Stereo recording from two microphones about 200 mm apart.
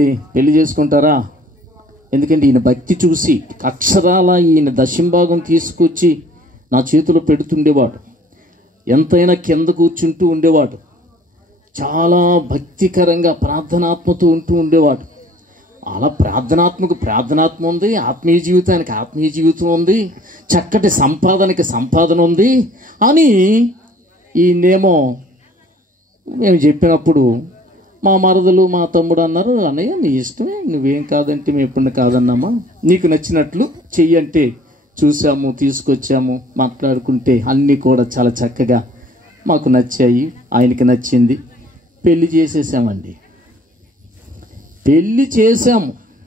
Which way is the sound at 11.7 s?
45° right (ahead or behind).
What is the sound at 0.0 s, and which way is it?
Speech, 45° right (ahead or behind).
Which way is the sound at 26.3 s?
45° right (ahead or behind).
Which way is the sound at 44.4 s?
40° right (ahead or behind).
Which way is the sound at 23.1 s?
40° right (ahead or behind).